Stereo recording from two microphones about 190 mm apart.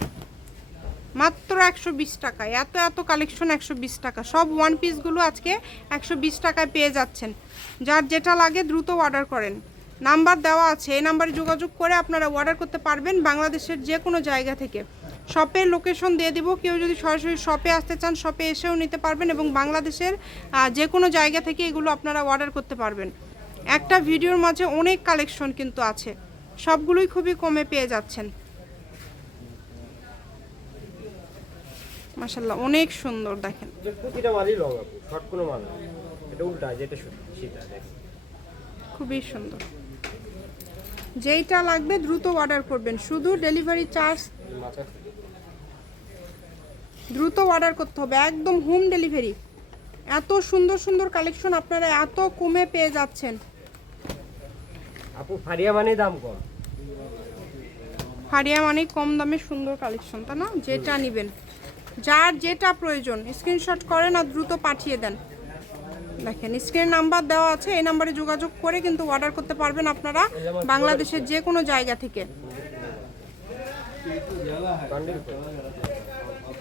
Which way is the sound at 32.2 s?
Centre (ahead or behind).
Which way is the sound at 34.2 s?
15° right (ahead or behind).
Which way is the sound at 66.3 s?
10° left (ahead or behind).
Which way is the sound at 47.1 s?
20° left (ahead or behind).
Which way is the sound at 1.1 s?
5° left (ahead or behind).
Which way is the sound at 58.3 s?
5° left (ahead or behind).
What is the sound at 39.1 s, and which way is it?
Speech, 5° left (ahead or behind).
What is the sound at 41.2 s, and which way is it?
Speech, 15° left (ahead or behind).